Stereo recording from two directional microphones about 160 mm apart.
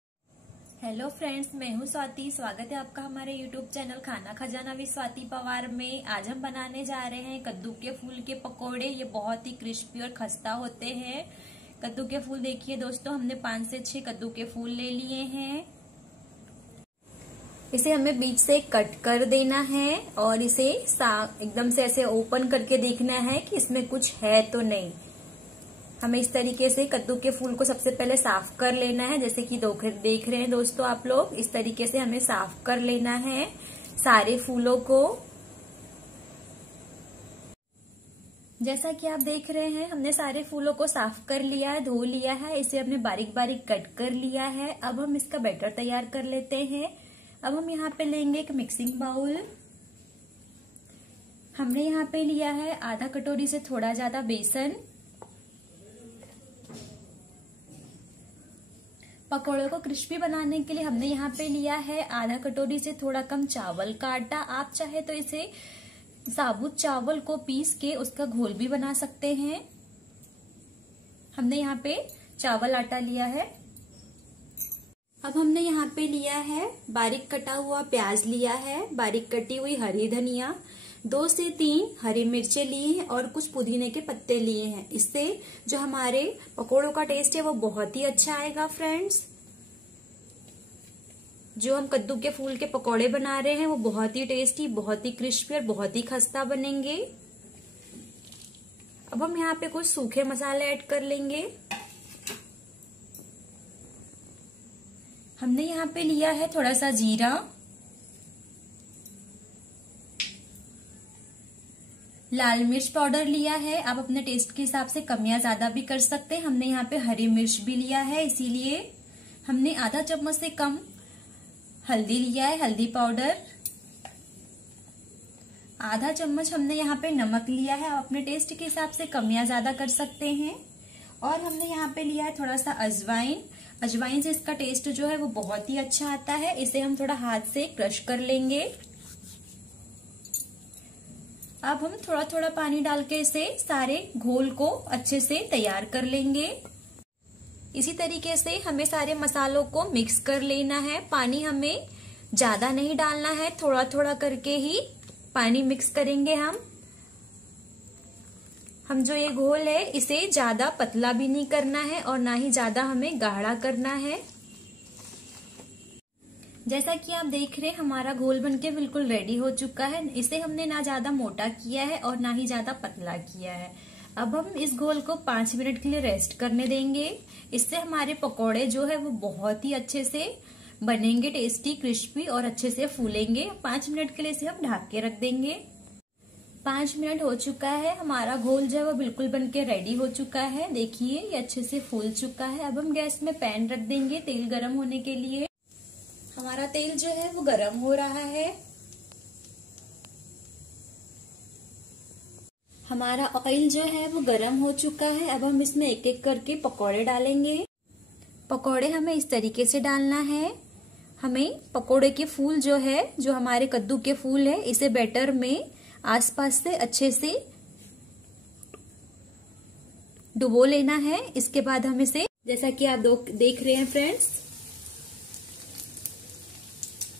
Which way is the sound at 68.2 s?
Centre (ahead or behind).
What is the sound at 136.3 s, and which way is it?
A woman's voice, centre (ahead or behind).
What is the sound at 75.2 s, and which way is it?
A woman's voice, 30° right (ahead or behind).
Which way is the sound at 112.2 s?
Centre (ahead or behind).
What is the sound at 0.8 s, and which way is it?
A woman's voice, 10° right (ahead or behind).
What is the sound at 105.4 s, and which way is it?
Speech, centre (ahead or behind).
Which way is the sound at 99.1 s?
10° right (ahead or behind).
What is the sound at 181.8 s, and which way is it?
A woman's voice, 5° right (ahead or behind).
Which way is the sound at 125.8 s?
5° left (ahead or behind).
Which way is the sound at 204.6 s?
45° left (ahead or behind).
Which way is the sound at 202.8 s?
45° left (ahead or behind).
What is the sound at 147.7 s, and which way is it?
A woman's voice, centre (ahead or behind).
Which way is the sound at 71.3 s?
Centre (ahead or behind).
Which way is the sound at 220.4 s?
Centre (ahead or behind).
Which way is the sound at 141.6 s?
Centre (ahead or behind).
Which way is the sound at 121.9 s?
Centre (ahead or behind).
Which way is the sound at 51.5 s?
15° right (ahead or behind).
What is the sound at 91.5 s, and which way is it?
Speech, 5° right (ahead or behind).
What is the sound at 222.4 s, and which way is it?
Speech, 60° left (ahead or behind).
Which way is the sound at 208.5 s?
Centre (ahead or behind).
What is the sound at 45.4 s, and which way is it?
A woman's voice, 15° right (ahead or behind).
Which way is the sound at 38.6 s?
10° right (ahead or behind).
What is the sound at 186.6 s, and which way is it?
A woman's voice, 5° right (ahead or behind).